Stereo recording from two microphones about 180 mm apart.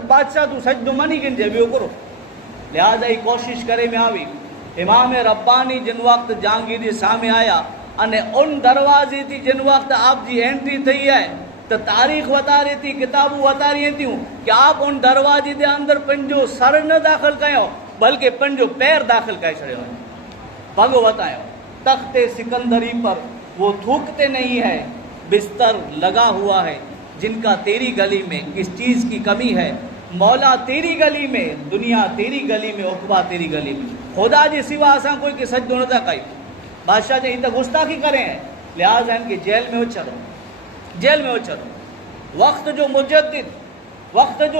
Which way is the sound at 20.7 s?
55° right (ahead or behind).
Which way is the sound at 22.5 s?
50° right (ahead or behind).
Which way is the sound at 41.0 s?
55° right (ahead or behind).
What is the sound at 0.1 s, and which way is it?
A man's voice, 70° right (ahead or behind).